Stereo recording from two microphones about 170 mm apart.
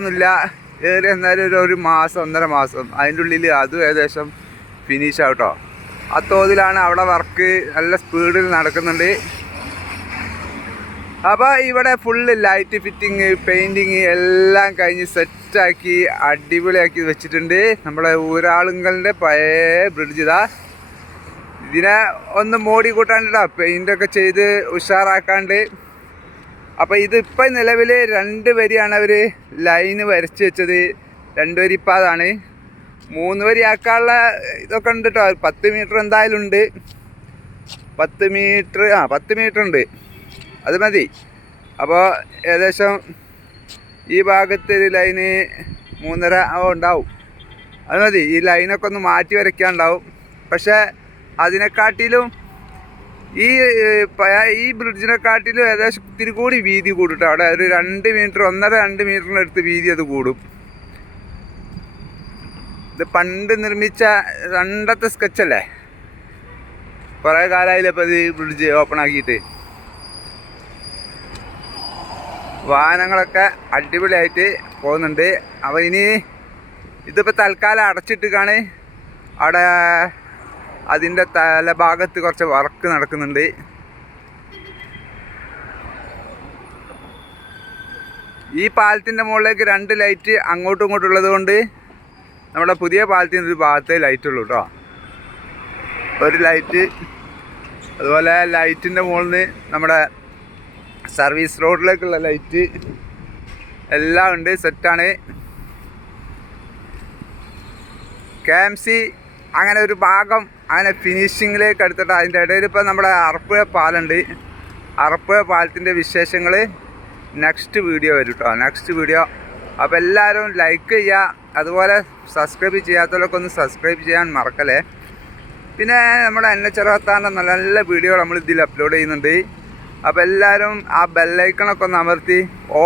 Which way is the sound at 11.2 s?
5° right (ahead or behind).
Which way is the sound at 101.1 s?
15° right (ahead or behind).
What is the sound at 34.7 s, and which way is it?
A man's voice, 10° right (ahead or behind).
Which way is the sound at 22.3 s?
10° right (ahead or behind).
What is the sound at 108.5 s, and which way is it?
Speech, 15° right (ahead or behind).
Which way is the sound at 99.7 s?
15° right (ahead or behind).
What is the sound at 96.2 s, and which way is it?
Speech, 15° right (ahead or behind).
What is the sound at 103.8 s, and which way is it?
Speech, 10° right (ahead or behind).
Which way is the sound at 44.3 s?
10° right (ahead or behind).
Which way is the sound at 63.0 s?
15° right (ahead or behind).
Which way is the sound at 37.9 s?
20° right (ahead or behind).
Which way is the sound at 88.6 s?
5° right (ahead or behind).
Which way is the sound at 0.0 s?
5° right (ahead or behind).